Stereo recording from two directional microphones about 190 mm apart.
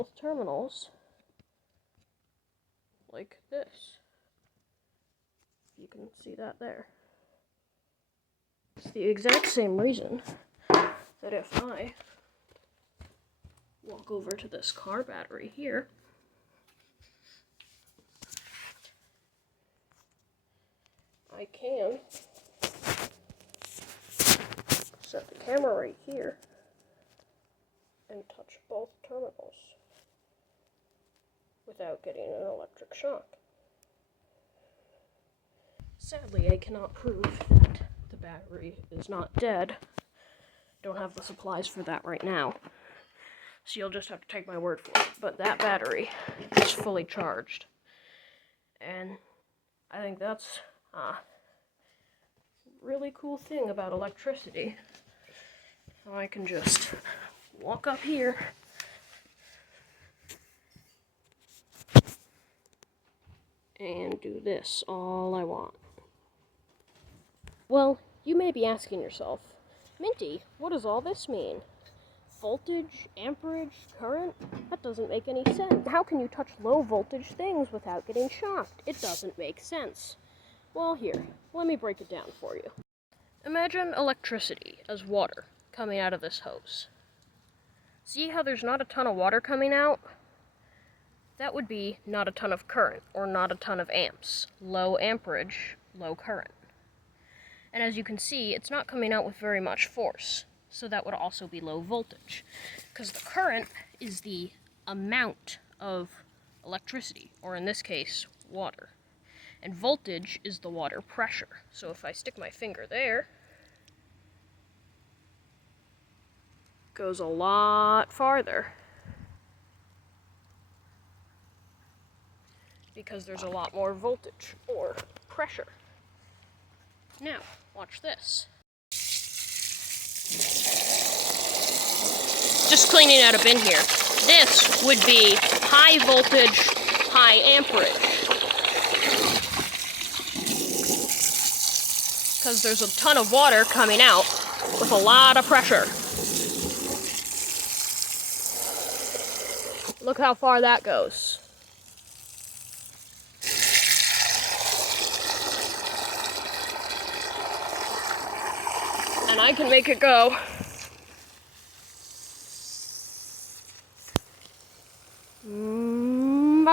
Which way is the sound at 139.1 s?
25° right (ahead or behind).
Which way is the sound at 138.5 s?
60° right (ahead or behind).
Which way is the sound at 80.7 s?
25° left (ahead or behind).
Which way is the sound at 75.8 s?
10° left (ahead or behind).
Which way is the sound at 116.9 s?
5° left (ahead or behind).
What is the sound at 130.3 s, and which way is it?
Water, 40° right (ahead or behind).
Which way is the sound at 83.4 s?
5° left (ahead or behind).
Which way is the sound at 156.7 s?
20° right (ahead or behind).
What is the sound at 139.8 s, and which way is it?
Water, 35° right (ahead or behind).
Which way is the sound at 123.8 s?
10° right (ahead or behind).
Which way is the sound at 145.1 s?
5° left (ahead or behind).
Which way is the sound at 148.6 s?
20° right (ahead or behind).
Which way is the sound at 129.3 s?
55° right (ahead or behind).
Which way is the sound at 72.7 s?
20° left (ahead or behind).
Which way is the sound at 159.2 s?
25° right (ahead or behind).